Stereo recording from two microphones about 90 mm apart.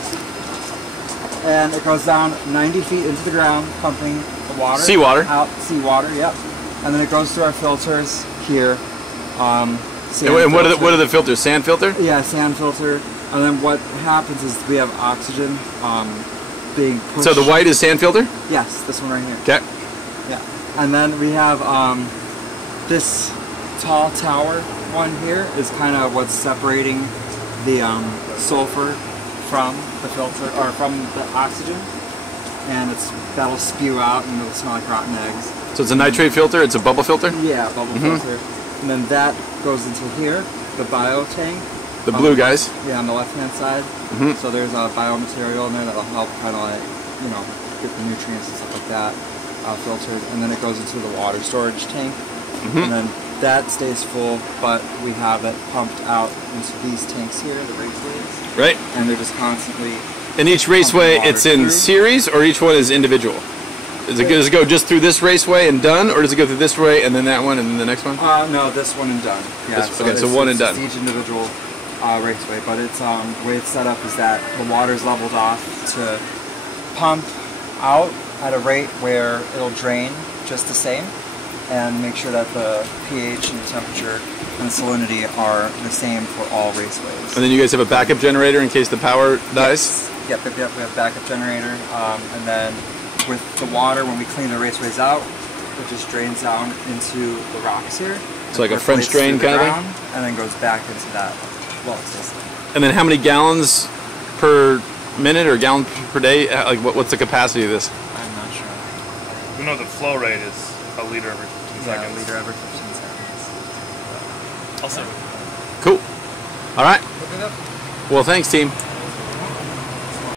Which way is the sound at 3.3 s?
75° right (ahead or behind).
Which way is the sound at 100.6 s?
30° left (ahead or behind).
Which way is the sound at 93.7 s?
20° left (ahead or behind).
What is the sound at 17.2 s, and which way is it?
Speech, centre (ahead or behind).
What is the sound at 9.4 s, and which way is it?
Speech, 40° right (ahead or behind).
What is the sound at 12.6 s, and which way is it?
Speech, 90° right.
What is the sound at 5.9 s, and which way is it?
Speech, 35° right (ahead or behind).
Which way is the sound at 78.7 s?
10° left (ahead or behind).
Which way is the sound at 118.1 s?
Centre (ahead or behind).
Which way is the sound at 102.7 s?
Centre (ahead or behind).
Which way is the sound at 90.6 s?
20° left (ahead or behind).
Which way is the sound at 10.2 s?
Centre (ahead or behind).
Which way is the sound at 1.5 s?
60° right (ahead or behind).